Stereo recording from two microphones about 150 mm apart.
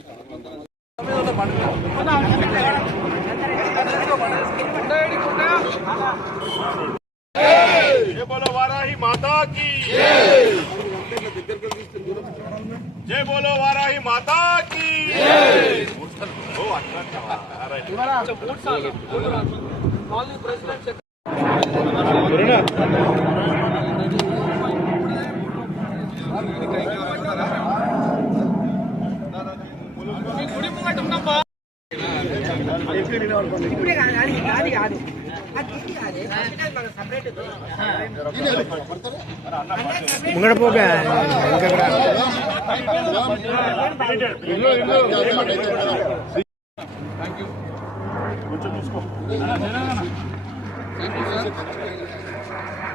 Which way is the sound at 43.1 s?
30° left (ahead or behind).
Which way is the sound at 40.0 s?
15° left (ahead or behind).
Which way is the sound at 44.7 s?
35° left (ahead or behind).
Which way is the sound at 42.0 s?
30° left (ahead or behind).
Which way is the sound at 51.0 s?
10° left (ahead or behind).